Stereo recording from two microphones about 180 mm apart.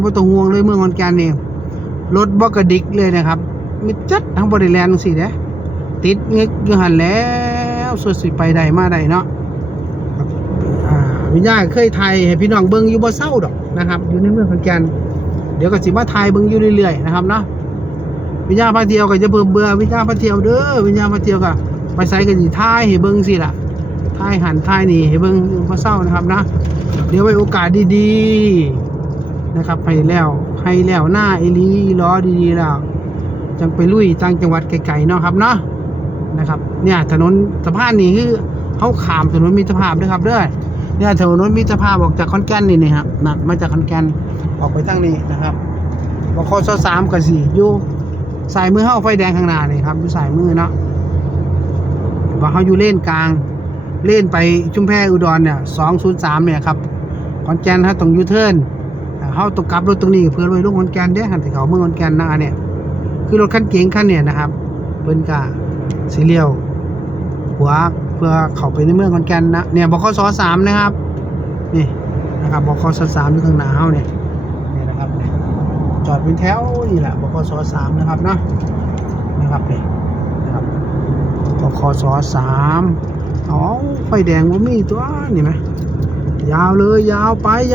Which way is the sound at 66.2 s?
5° right (ahead or behind).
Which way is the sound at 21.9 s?
10° right (ahead or behind).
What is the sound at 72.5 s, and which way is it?
Speech, 5° left (ahead or behind).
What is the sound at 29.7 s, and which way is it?
Speech, 10° right (ahead or behind).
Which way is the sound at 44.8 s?
45° right (ahead or behind).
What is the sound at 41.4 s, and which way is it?
Speech, centre (ahead or behind).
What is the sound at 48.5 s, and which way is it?
Speech, 20° right (ahead or behind).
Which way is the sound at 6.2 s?
10° right (ahead or behind).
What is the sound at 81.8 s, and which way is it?
Speech, 15° right (ahead or behind).